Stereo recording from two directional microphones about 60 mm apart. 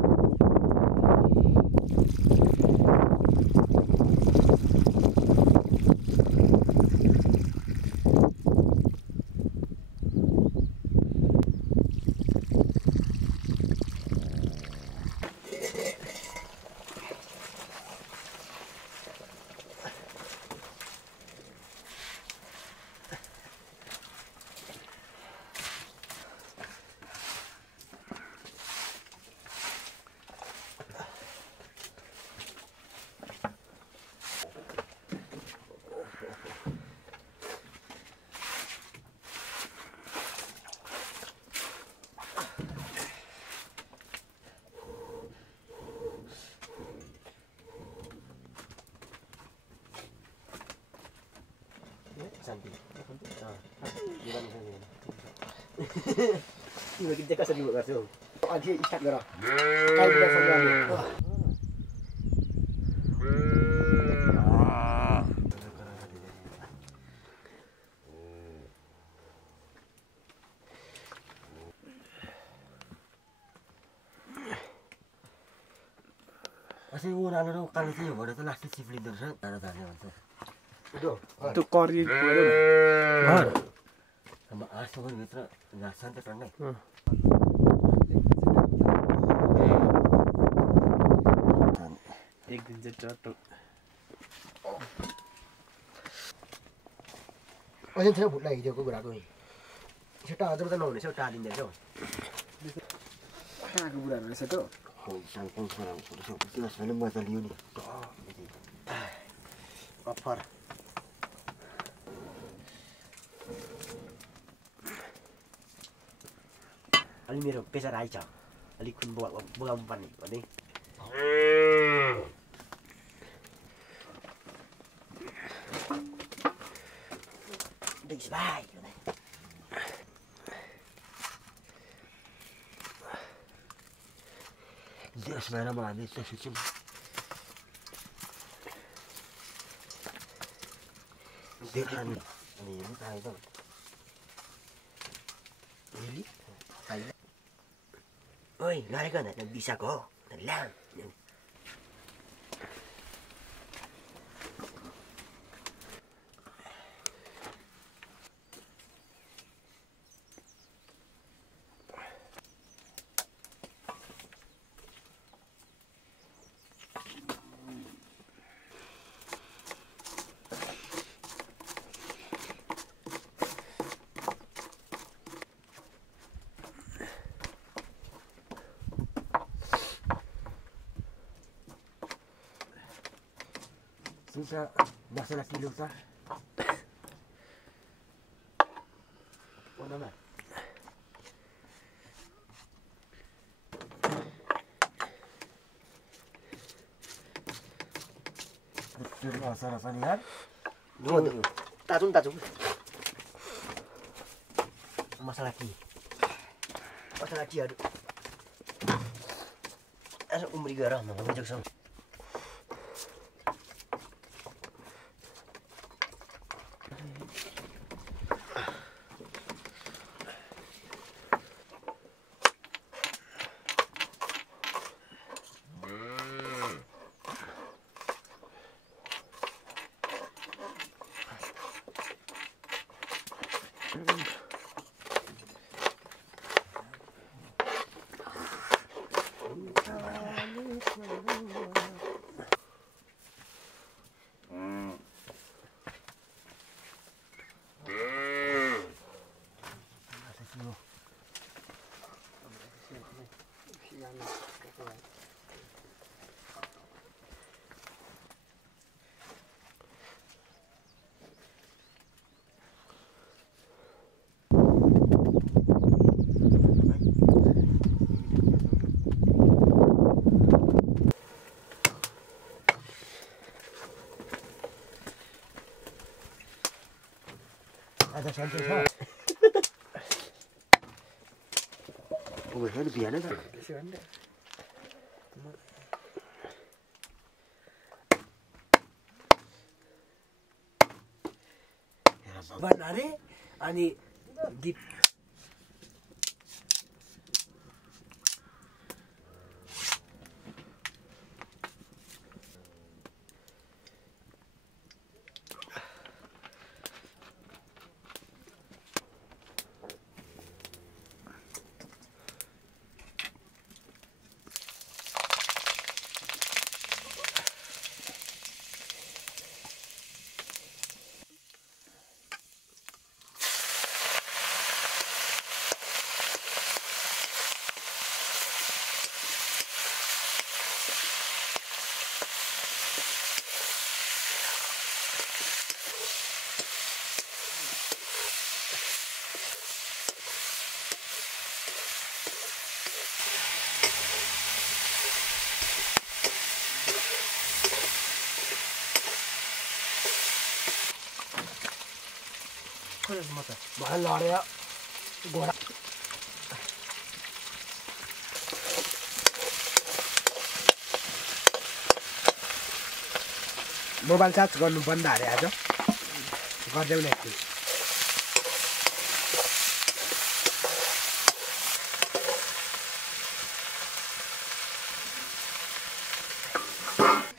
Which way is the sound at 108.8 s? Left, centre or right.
Centre.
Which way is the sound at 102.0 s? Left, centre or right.
Centre.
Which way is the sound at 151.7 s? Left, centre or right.
Left.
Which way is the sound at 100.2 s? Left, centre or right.
Centre.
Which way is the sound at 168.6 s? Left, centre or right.
Centre.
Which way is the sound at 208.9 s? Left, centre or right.
Centre.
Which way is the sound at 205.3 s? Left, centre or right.
Centre.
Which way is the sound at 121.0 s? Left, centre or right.
Left.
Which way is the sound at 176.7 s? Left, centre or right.
Centre.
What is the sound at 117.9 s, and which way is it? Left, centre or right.
Speech, right.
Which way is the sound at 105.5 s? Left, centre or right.
Centre.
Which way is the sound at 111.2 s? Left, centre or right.
Centre.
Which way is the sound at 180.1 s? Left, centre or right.
Centre.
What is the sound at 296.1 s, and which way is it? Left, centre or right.
Scissors, centre.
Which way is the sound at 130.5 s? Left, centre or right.
Centre.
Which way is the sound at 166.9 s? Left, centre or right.
Left.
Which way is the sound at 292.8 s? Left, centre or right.
Right.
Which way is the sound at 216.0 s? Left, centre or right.
Left.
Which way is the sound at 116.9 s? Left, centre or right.
Right.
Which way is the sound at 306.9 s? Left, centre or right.
Centre.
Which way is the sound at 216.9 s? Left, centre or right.
Centre.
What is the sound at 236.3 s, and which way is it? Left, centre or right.
Scissors, centre.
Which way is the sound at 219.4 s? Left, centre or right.
Centre.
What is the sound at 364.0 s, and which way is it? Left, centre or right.
Speech, left.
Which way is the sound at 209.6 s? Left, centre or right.
Centre.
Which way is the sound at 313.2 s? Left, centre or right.
Centre.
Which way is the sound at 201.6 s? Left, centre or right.
Centre.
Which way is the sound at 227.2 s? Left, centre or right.
Centre.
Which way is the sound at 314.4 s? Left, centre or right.
Centre.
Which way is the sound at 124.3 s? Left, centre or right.
Right.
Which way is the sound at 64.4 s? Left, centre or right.
Left.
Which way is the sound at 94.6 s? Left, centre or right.
Centre.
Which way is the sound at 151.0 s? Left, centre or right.
Right.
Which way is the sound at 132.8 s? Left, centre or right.
Centre.